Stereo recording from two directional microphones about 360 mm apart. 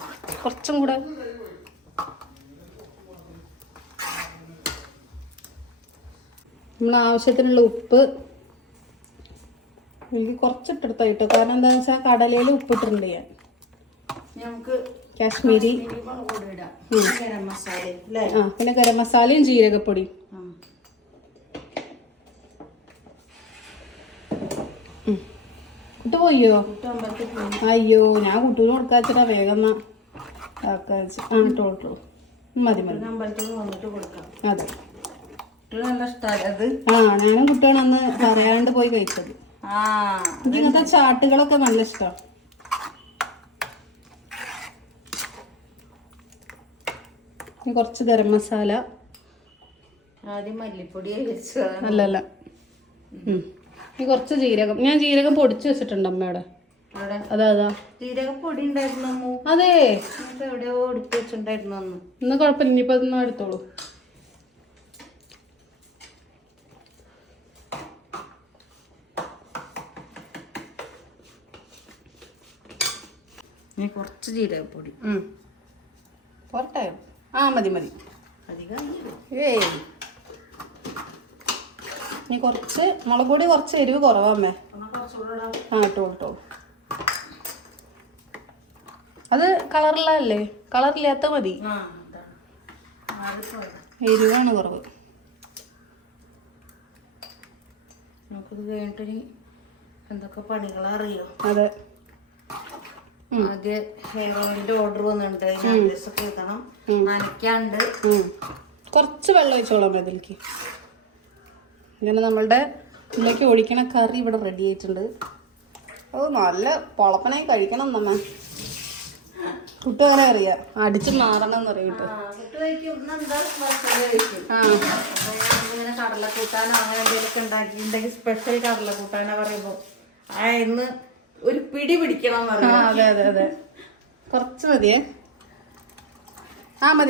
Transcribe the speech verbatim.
കുറച്ചും കൂടെ നമ്മൾ ആവശ്യത്തിനുള്ള ഉപ്പ് എനിക്ക് കുറച്ചിട്ടെടുത്താ കിട്ടും. കാരണം എന്താണെന്ന് വെച്ചാൽ കടലയിൽ ഉപ്പിട്ടിട്ടുണ്ട് ഞാൻ. നമുക്ക് കാശ്മീരി ആ പിന്നെ ഗരം മസാലയും ജീരകപ്പൊടി. കുട്ടു പോയോ? അയ്യോ ഞാൻ കുട്ടൂന് കൊടുക്കാച്ചിട്ടാ വേഗം ആ ഇട്ടോളൂ. മതി മതി അതെ. ആ ഞാനും കുട്ടിയാണ് അന്ന് പറയാണ്ട് പോയി കഴിച്ചത്. ഇങ്ങനത്തെ ചാട്ടുകളൊക്കെ നല്ല ഇഷ്ടം. കുറച്ച് ഗരം മസാല, ആദ്യം മല്ലിപ്പൊടി അല്ലല്ല ഈ കുറച്ച് ജീരകം. ഞാൻ ജീരകം പൊടിച്ചു വെച്ചിട്ടുണ്ട് അമ്മയുടെ. അതെ അതാ ജീരകം പൊടി ഉണ്ടായിരുന്നു. അതെ എവിടെയോ എടുത്ത് വെച്ചിട്ടുണ്ടായിരുന്നു അന്ന്. ഇന്ന് കുഴപ്പമില്ല, ഇനിയിപ്പോ അതൊന്നും എടുത്തോളൂ. കുറച്ച് ജീരകപ്പൊടി പോരട്ടായോ? ആ മതി മതി. ഏയ് ഇനി കുറച്ച് മുളക് പൊടി, കുറച്ച് എരിവ് കുറവാമ്മേ. ആ ഇട്ടോ ഇട്ടോ. അത് കളറില്ലല്ലേ? കളറില്ലാത്ത മതി. എരിവാണ് കുറവ്. നമുക്കിത് കഴിഞ്ഞിട്ട് എന്തൊക്കെ പണികളറിയോ? അതെ. ആദ്യം ഹെയർ ഓയിലിന്റെ ഓർഡർ വന്നിട്ടുണ്ട്. ഒക്കെ എഴുതണം, നനയ്ക്കാണ്ട്. കുറച്ച് വെള്ളം ഒഴിച്ചോളാം അതിലേക്ക്. ഇങ്ങനെ നമ്മളുടെ ഇതിലേക്ക് ഒഴിക്കണ കറി ഇവിടെ റെഡി ആയിട്ടുണ്ട്. അത് നല്ല പൊളപ്പനായി കഴിക്കണം നമ്മ. കുട്ടി അങ്ങനെ അറിയാം, അടിച്ച് മാറണം എന്ന് അറിയിട്ട്. ഇങ്ങനെ കടലക്കൂട്ടാനോ അങ്ങനെ എന്തെങ്കിലുമൊക്കെ ഉണ്ടാക്കിയിട്ടുണ്ടെങ്കിൽ സ്പെഷ്യൽ കടലക്കൂട്ടാനോ പറയുമ്പോ ആ ഇന്ന് ഒരു പിടി പിടിക്കണം. അതെ അതെ അതെ. കുറച്ച് മതിയേ. ആ മതി.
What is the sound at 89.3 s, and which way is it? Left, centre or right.
A woman's voice, centre.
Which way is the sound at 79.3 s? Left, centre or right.
Centre.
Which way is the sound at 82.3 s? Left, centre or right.
Centre.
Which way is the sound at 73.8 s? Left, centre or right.
Left.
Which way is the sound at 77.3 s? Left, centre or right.
Centre.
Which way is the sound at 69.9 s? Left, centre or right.
Centre.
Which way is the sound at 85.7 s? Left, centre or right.
Centre.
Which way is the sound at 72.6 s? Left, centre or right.
Centre.